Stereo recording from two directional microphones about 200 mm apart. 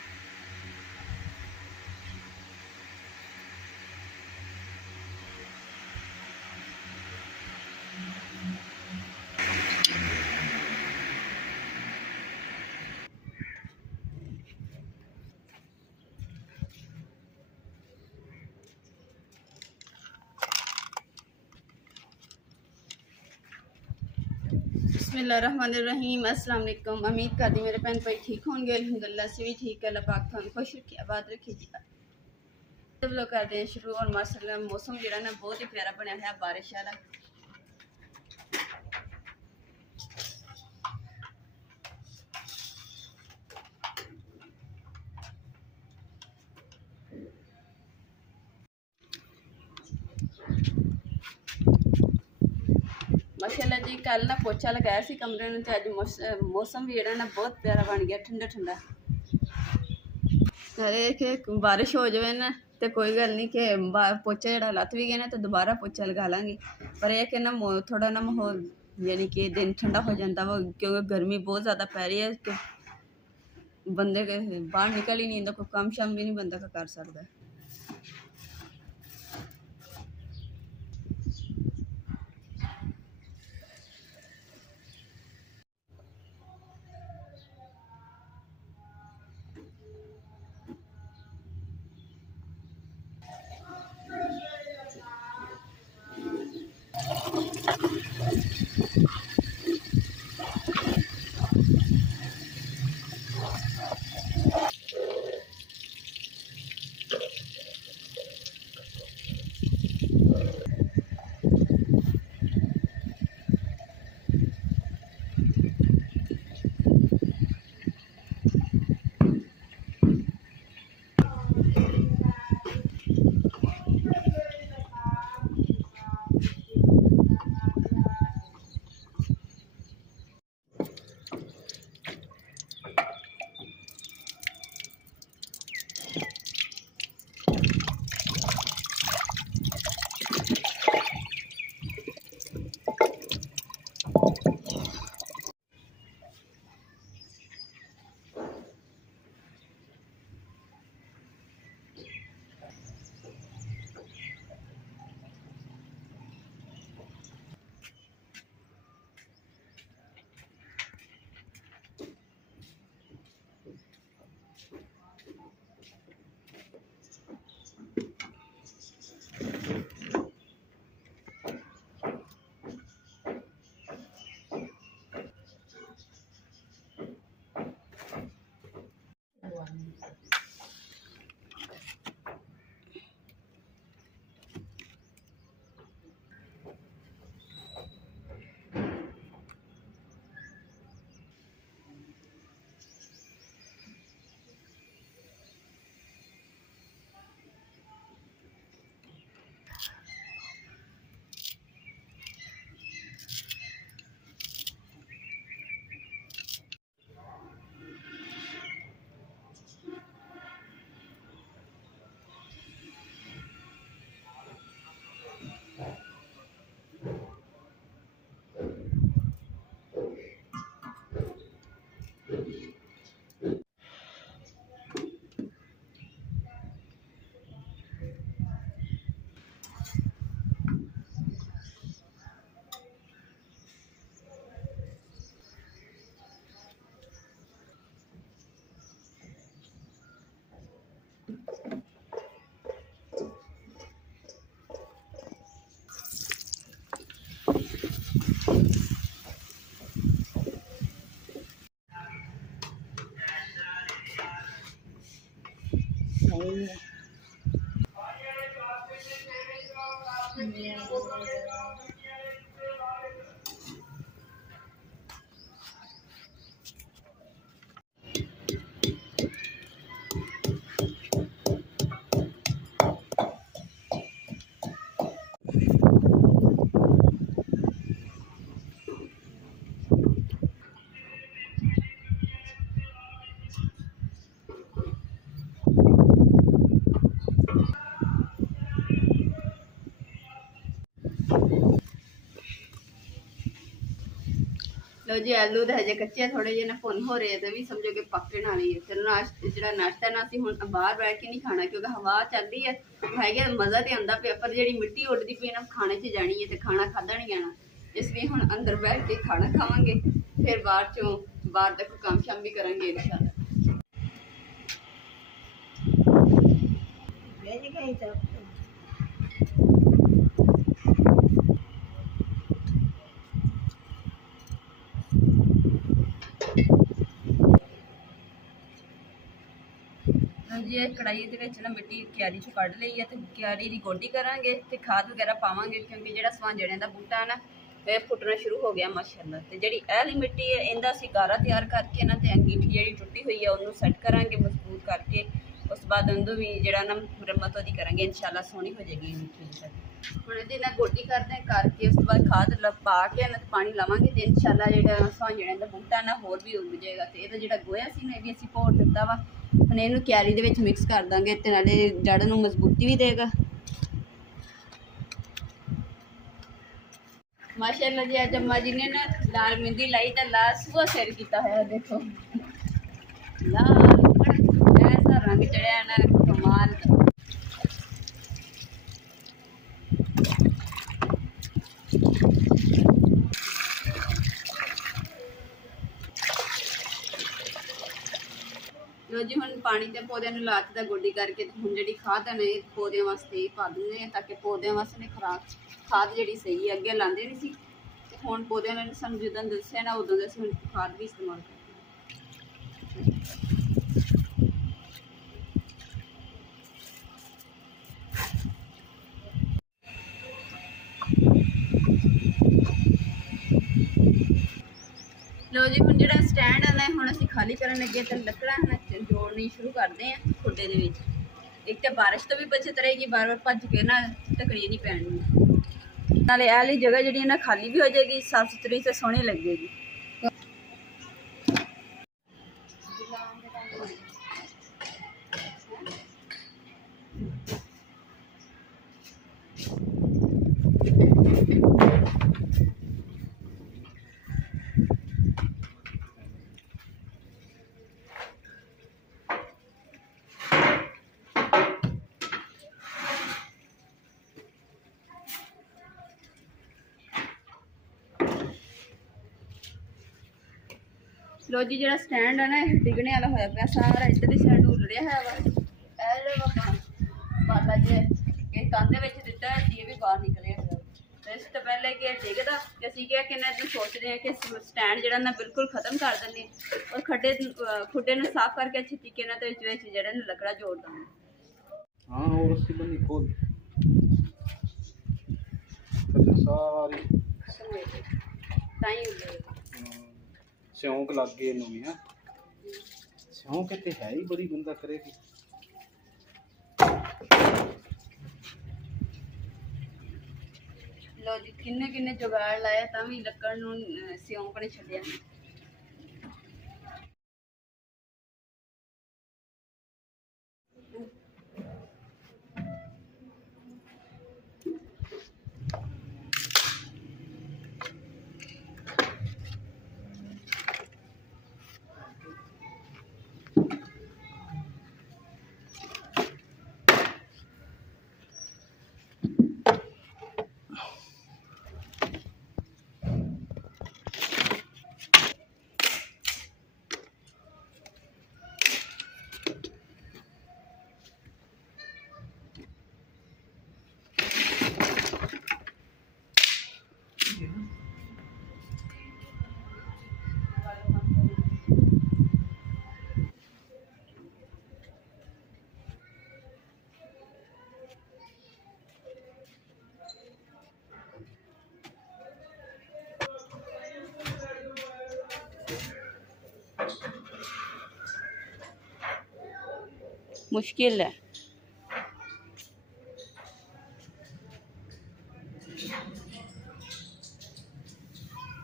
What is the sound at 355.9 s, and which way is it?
Speech, 10° left (ahead or behind).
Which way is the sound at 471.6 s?
5° left (ahead or behind).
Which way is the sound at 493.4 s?
15° right (ahead or behind).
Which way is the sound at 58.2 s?
10° left (ahead or behind).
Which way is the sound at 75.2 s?
45° right (ahead or behind).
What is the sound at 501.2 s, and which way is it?
Speech, centre (ahead or behind).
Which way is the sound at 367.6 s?
5° left (ahead or behind).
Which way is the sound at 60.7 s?
15° right (ahead or behind).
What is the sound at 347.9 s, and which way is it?
Speech, 5° right (ahead or behind).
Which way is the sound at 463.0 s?
Centre (ahead or behind).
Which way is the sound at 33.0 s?
10° right (ahead or behind).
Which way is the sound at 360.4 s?
40° left (ahead or behind).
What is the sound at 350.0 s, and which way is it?
Speech, centre (ahead or behind).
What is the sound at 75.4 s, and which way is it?
Speech, 20° right (ahead or behind).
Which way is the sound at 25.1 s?
5° right (ahead or behind).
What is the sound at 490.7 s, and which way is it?
Speech, 15° right (ahead or behind).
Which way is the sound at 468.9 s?
Centre (ahead or behind).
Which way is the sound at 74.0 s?
15° right (ahead or behind).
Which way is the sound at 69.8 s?
15° right (ahead or behind).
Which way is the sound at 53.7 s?
5° left (ahead or behind).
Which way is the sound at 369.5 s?
Centre (ahead or behind).